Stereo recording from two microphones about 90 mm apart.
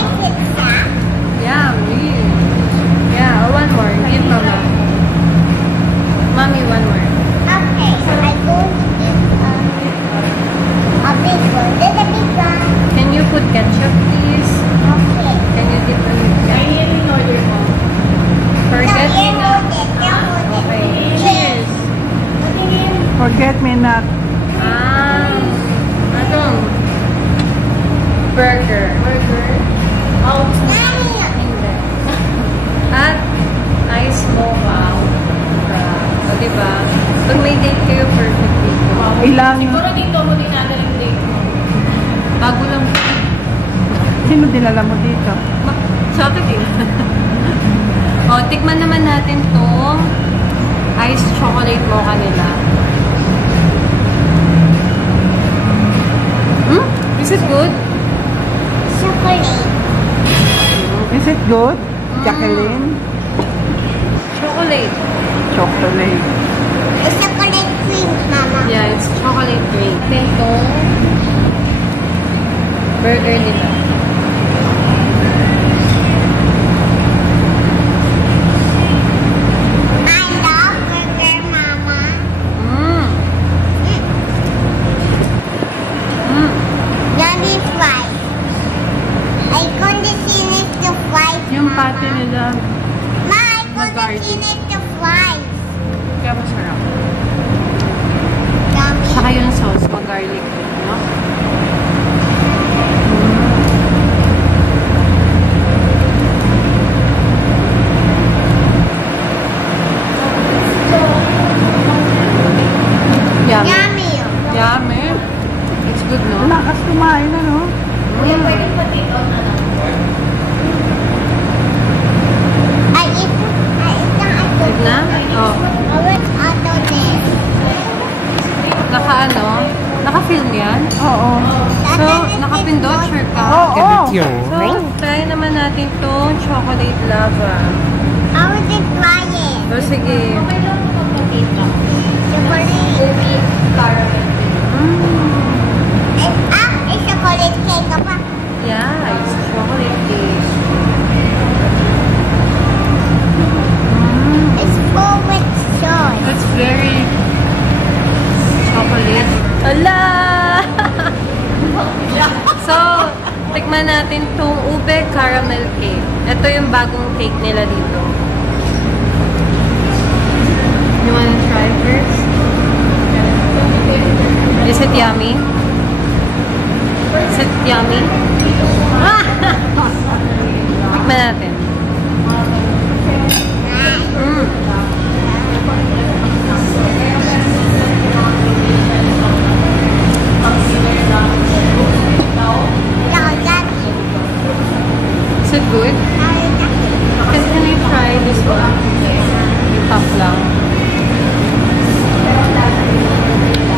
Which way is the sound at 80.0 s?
20° right (ahead or behind).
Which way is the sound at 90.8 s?
20° right (ahead or behind).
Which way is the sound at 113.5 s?
20° left (ahead or behind).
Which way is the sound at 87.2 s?
20° right (ahead or behind).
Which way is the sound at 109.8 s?
20° right (ahead or behind).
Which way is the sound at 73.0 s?
25° left (ahead or behind).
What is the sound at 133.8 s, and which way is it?
Speech, 10° left (ahead or behind).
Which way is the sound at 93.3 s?
20° right (ahead or behind).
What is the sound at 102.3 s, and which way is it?
Vehicle, 20° right (ahead or behind).